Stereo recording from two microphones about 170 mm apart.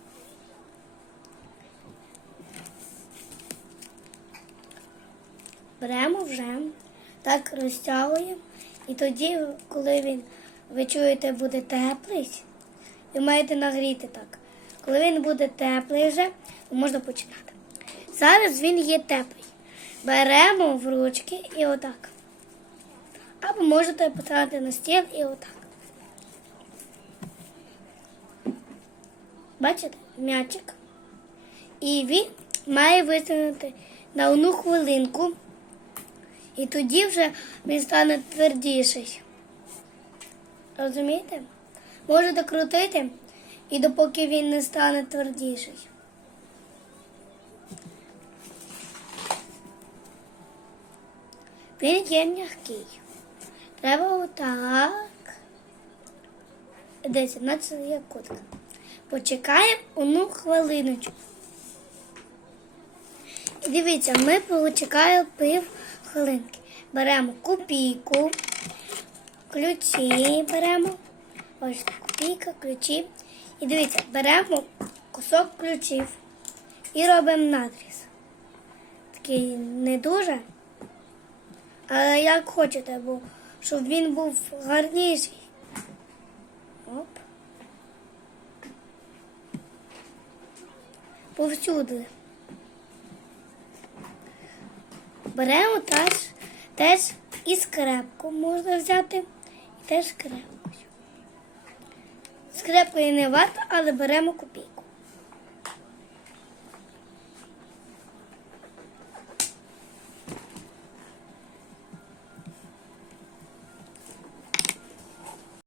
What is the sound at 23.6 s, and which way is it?
A woman's voice, 10° left (ahead or behind).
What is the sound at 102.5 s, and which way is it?
A woman's voice, 10° left (ahead or behind).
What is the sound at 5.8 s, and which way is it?
A woman's voice, 10° left (ahead or behind).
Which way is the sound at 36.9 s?
10° left (ahead or behind).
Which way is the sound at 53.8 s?
10° left (ahead or behind).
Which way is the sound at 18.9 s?
10° left (ahead or behind).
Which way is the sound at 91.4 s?
15° left (ahead or behind).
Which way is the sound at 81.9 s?
15° left (ahead or behind).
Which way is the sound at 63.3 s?
5° left (ahead or behind).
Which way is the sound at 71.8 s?
50° left (ahead or behind).